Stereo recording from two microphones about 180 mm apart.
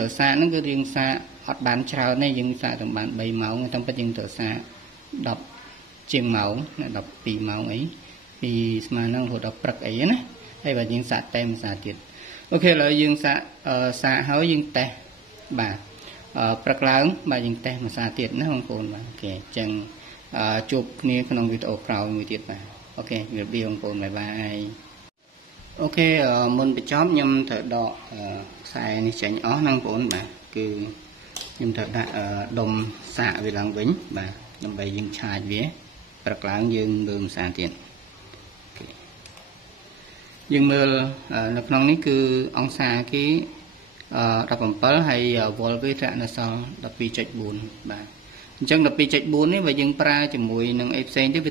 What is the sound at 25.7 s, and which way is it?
Speech, 55° right (ahead or behind).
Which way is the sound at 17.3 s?
45° right (ahead or behind).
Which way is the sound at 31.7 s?
65° right (ahead or behind).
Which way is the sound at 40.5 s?
70° right (ahead or behind).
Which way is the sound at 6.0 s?
45° right (ahead or behind).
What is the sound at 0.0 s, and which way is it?
Speech, 45° right (ahead or behind).